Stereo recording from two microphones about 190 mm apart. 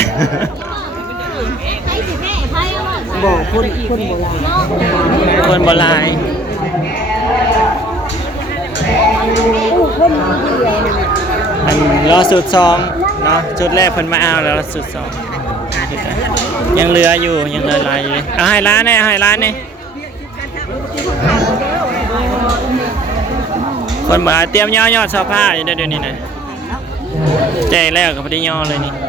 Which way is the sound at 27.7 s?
5° left (ahead or behind).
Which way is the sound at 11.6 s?
25° left (ahead or behind).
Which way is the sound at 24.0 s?
15° left (ahead or behind).